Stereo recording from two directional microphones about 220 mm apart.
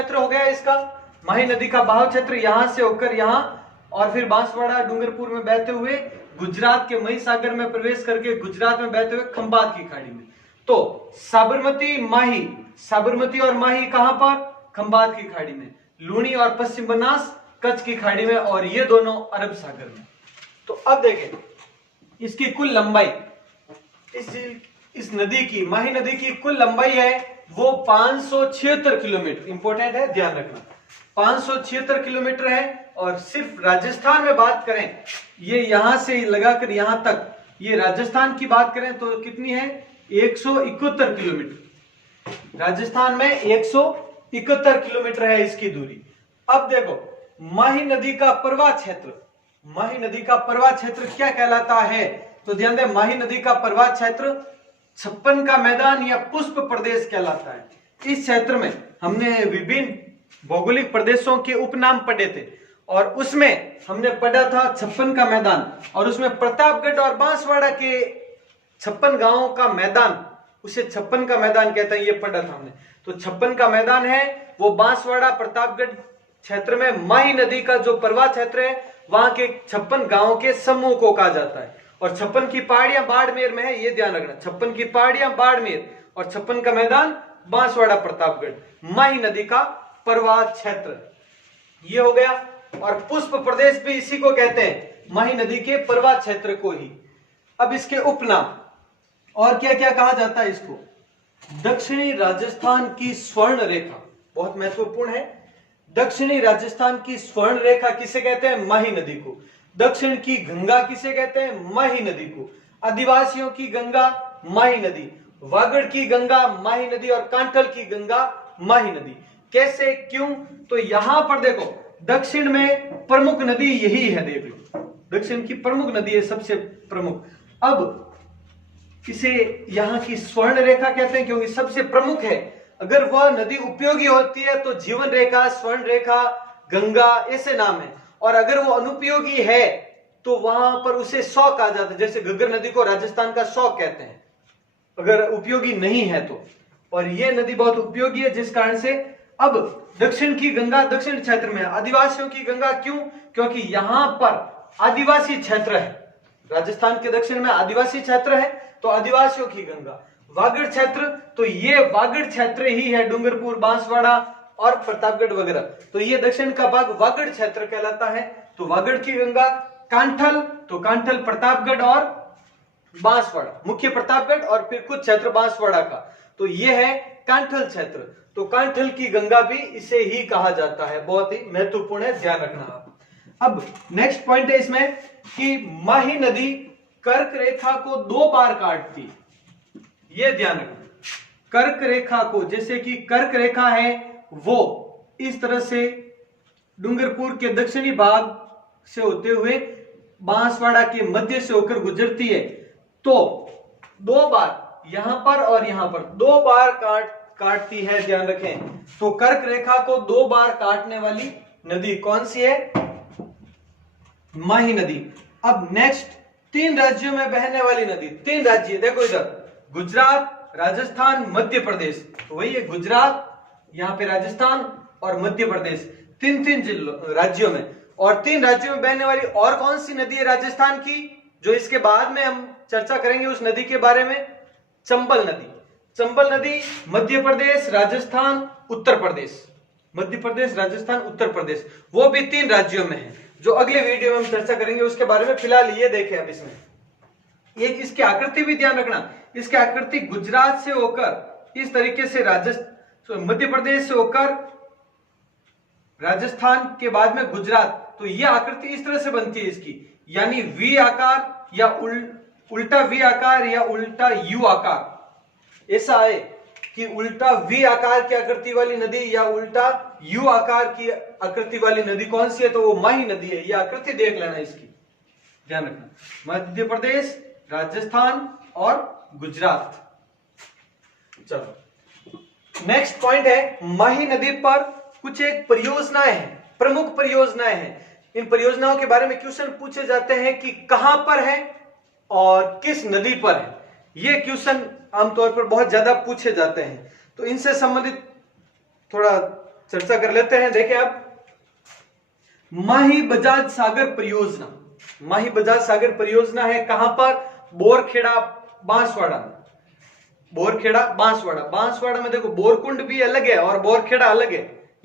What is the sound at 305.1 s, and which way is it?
A man's voice, 10° left (ahead or behind).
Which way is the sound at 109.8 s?
20° left (ahead or behind).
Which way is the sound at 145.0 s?
15° left (ahead or behind).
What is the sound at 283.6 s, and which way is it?
A man's voice, 10° left (ahead or behind).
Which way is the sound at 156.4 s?
20° left (ahead or behind).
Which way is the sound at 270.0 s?
15° left (ahead or behind).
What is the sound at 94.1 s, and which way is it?
A man's voice, 15° left (ahead or behind).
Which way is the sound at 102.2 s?
25° left (ahead or behind).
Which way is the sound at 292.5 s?
15° left (ahead or behind).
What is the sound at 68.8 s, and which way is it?
A man's voice, 10° left (ahead or behind).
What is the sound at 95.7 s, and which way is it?
Speech, 20° left (ahead or behind).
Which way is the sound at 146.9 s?
10° left (ahead or behind).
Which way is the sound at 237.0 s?
Centre (ahead or behind).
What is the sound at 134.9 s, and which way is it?
A man's voice, 15° left (ahead or behind).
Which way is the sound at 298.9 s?
15° left (ahead or behind).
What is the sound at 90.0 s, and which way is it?
A man's voice, 10° left (ahead or behind).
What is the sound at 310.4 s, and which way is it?
A man's voice, 5° left (ahead or behind).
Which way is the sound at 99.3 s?
20° left (ahead or behind).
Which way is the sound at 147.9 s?
Centre (ahead or behind).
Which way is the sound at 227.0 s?
15° left (ahead or behind).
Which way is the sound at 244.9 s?
15° left (ahead or behind).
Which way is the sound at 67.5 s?
15° left (ahead or behind).